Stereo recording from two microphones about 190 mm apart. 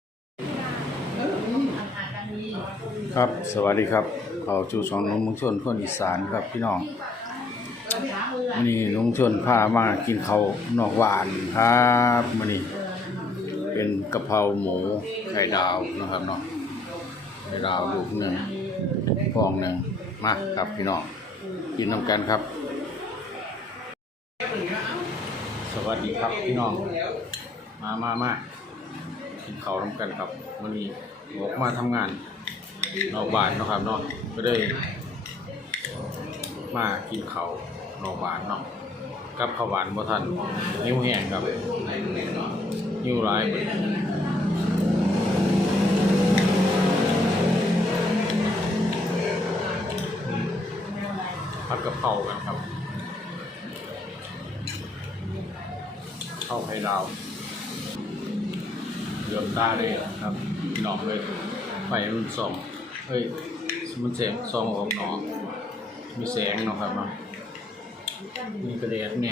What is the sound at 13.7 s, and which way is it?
Speech, 15° left (ahead or behind).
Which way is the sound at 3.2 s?
15° left (ahead or behind).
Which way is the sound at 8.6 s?
15° left (ahead or behind).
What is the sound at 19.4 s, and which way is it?
Speech, 20° left (ahead or behind).